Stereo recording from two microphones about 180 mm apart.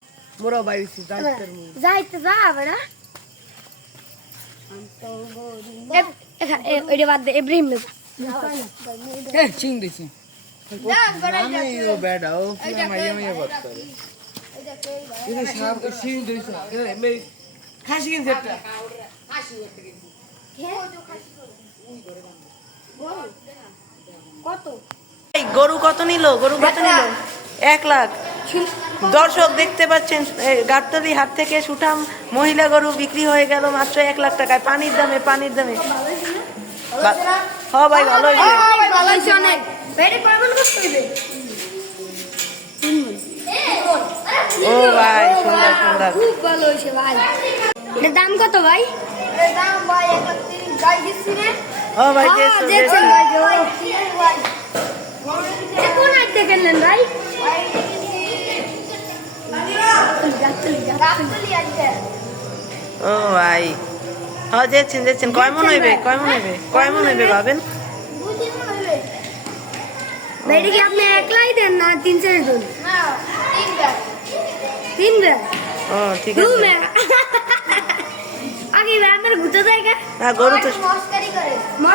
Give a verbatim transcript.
मोरा बाईसी जायतर जायत जा बड़ा हम तो गोरी ए ओडे बाद दे इब्राहिम में ए चिंग देसी नामे वो बैठ आओ मैं मैं मैं बात कर ये शाम को चिंग देसी ए मैं खासी किन सेटा खासी करते के के जो खासी করে ওই ঘরে বাঁধো কত এই গরু কত নিল গরু কত নিল এক লাখ দর্শক দেখতে পাচ্ছেন গাবতলী হাট থেকে সুঠাম মহিলা গরু বিক্রি হয়ে গেল মাত্র এক লাখ টাকায় পানির দামে পানির দামে হ্যাঁ ভাই ভালো হয়েছে ভালো হয়েছে অনেক পেটে প্রমাণ করতে হবে ও ভাই সুন্দর সুন্দর খুব ভালো হয়েছে ভাই এর দাম কত ভাই এর দাম ভাই এক লাখ তিরিশ গাই দিছি রে ও ভাই দেখছেন ভাই ভাই এটা কোন আইতে কিনলেন ভাই ও ভাই হ্যাঁ দেখছেন দেখছেন কয় মন হইবে কয় মন হইবে কয় মন হইবে ভাবেন ভাই কি আপনি একলাই দেন না তিন চার জন না তিন বার তিন বার ও ঠিক আছে তুমি আগে আমার গুতা জায়গা না গরু তো মস্কারি করে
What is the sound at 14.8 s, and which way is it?
A child's voice, 50° left (ahead or behind).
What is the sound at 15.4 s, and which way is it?
Speech, 65° left (ahead or behind).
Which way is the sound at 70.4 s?
65° right (ahead or behind).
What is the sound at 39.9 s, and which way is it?
Speech, 65° left (ahead or behind).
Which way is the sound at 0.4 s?
55° right (ahead or behind).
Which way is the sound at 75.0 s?
50° right (ahead or behind).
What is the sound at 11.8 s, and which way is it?
Speech, 60° right (ahead or behind).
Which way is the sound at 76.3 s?
35° right (ahead or behind).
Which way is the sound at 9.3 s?
65° left (ahead or behind).